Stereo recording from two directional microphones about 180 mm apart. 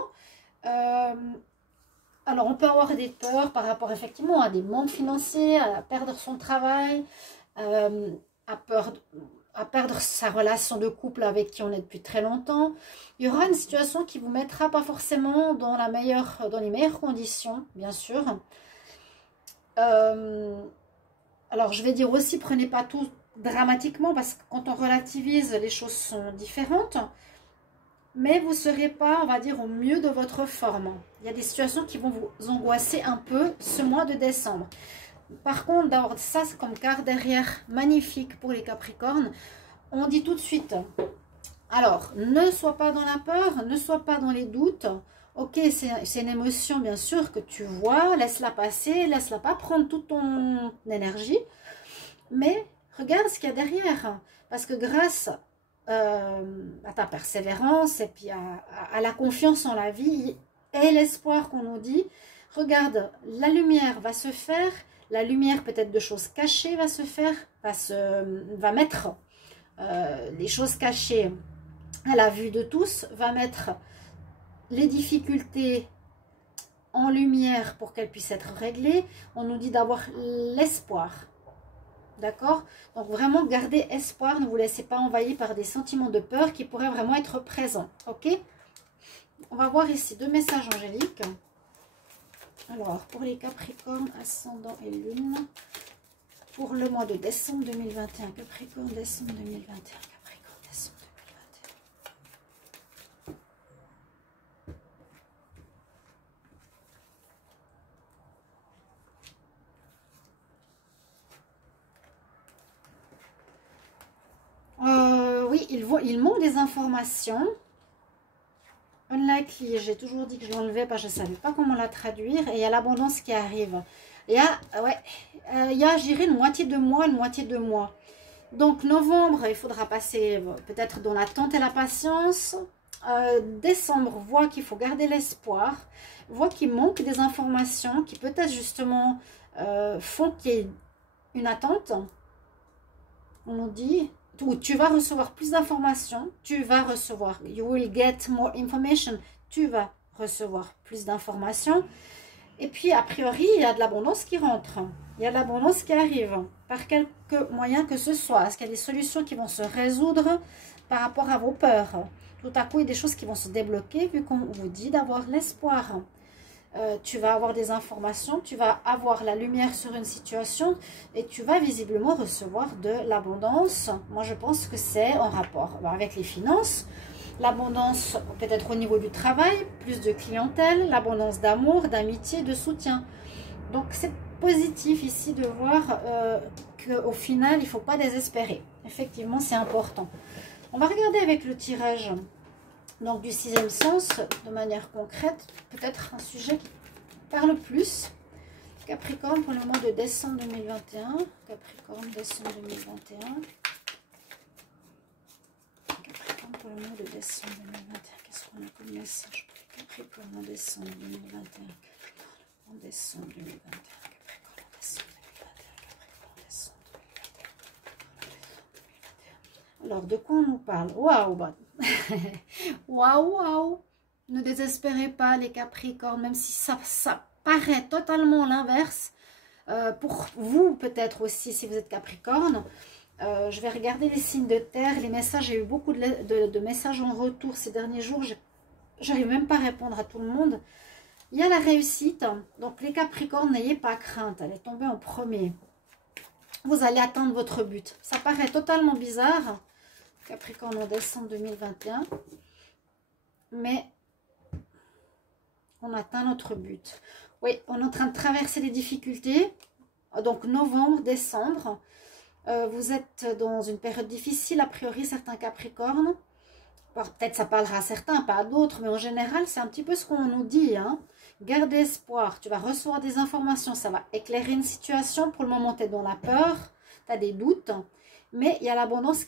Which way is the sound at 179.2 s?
50° right (ahead or behind).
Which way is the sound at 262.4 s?
50° right (ahead or behind).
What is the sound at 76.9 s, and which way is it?
A woman's voice, 45° right (ahead or behind).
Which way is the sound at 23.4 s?
55° right (ahead or behind).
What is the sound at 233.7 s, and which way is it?
A woman's voice, 50° right (ahead or behind).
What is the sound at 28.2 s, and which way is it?
A woman's voice, 55° right (ahead or behind).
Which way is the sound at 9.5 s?
45° right (ahead or behind).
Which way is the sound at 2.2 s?
40° right (ahead or behind).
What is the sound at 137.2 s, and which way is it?
A woman's voice, 55° right (ahead or behind).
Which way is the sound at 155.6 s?
50° right (ahead or behind).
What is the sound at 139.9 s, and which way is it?
A woman's voice, 55° right (ahead or behind).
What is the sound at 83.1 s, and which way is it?
A woman's voice, 45° right (ahead or behind).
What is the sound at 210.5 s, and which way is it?
Speech, 45° right (ahead or behind).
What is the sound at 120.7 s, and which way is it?
A woman's voice, 50° right (ahead or behind).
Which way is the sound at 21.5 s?
45° right (ahead or behind).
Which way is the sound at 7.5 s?
30° right (ahead or behind).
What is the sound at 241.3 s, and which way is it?
A woman's voice, 55° right (ahead or behind).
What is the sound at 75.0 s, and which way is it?
A woman's voice, 50° right (ahead or behind).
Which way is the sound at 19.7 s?
45° right (ahead or behind).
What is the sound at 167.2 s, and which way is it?
A woman's voice, 50° right (ahead or behind).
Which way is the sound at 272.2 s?
50° right (ahead or behind).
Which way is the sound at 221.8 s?
55° right (ahead or behind).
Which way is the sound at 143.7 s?
50° right (ahead or behind).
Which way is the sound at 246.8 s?
50° right (ahead or behind).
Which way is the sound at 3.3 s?
30° right (ahead or behind).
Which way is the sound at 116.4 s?
50° right (ahead or behind).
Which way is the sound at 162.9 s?
50° right (ahead or behind).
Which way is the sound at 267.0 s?
50° right (ahead or behind).